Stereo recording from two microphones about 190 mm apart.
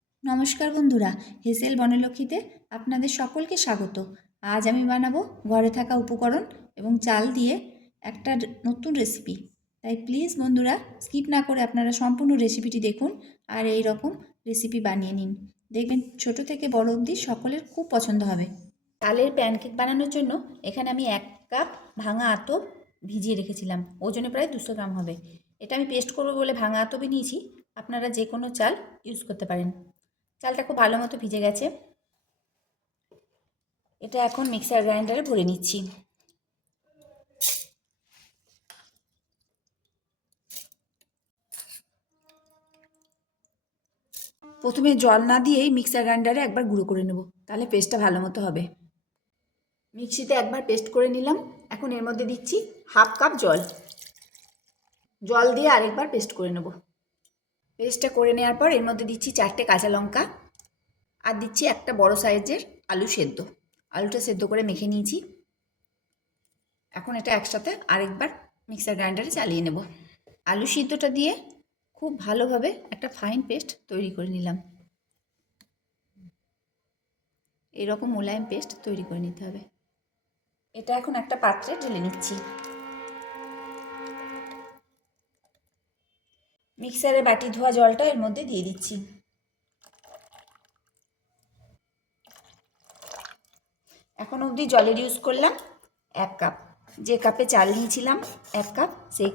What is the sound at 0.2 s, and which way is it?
A woman's voice, 30° left (ahead or behind).